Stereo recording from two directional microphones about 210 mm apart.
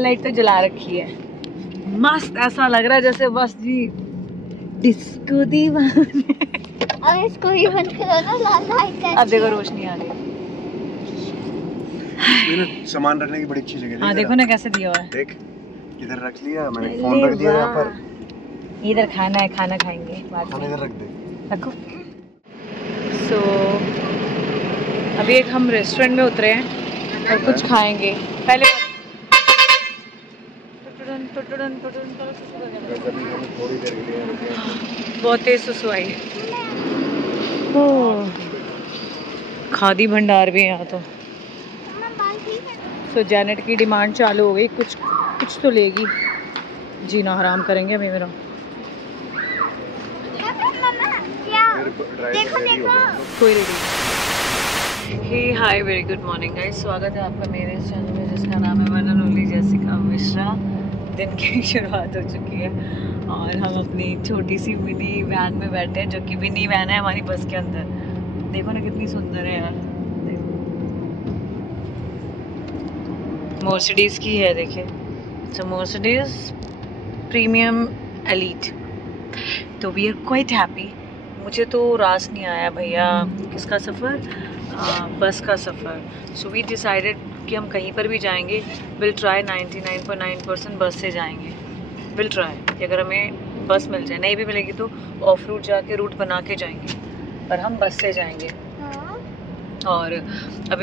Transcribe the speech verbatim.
Light तो जला रखी है, मस्त ऐसा लग रहा है जैसे बस जी डिस्को दीवाने। अब इसको भी बंद करो ना, लाल लाइट है। अब देखो रोशनी आ गई। सामान रखने की बड़ी अच्छी जगह है। हाँ देखो ना कैसे दिया हुआ है, देख इधर रख लिया मैंने, फोन रख दिया यहाँ पर। इधर खाना है, खाना खाएंगे बाद में। इधर रख दे, रखो। सो so, अभी एक हम रेस्टोरेंट में उतरे हैं और कुछ खाएंगे। पहले बहुत तेज सुसु आई। खादी भंडार भी है यहाँ तो। सो so, जैनेट की डिमांड चालू हो गई, कुछ कुछ तो लेगी। जीना हराम करेंगे अभी मेरा। देखो देखो कोई रेडी। हे हाय, वेरी गुड मॉर्निंग गाइस, स्वागत है आपका मेरे चैनल में जिसका नाम है one and only Jessica Mishra. दिन की शुरुआत हो चुकी है और हम अपनी छोटी सी मिनी वैन में बैठे हैं, जो कि मिनी वैन है हमारी बस के अंदर। देखो ना कितनी सुंदर है यार, मर्सिडीज की है। देखिए it's a Mercedes premium elite. तो वी आर क्वाइट हैप्पी। मुझे तो रास नहीं आया भैया किसका सफ़र, बस का सफ़र। सो वी डिसाइडेड कि हम कहीं पर भी जाएंगे, will try ninety nine point nine percent बस से जाएंगे। विल ट्राई कि अगर हमें बस मिल जाए, नहीं भी मिलेगी तो ऑफ रूट जाके रूट बना के जाएंगे, पर हम बस से जाएंगे। और अभी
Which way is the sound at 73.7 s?
30° left (ahead or behind).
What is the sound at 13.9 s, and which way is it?
Speech, 25° right (ahead or behind).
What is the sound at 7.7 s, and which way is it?
Speech, 25° left (ahead or behind).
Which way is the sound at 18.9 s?
20° right (ahead or behind).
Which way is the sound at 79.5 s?
Centre (ahead or behind).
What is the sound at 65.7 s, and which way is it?
Speech, centre (ahead or behind).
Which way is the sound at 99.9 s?
Centre (ahead or behind).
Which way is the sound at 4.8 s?
20° left (ahead or behind).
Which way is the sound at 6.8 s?
30° left (ahead or behind).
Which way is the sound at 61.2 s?
5° right (ahead or behind).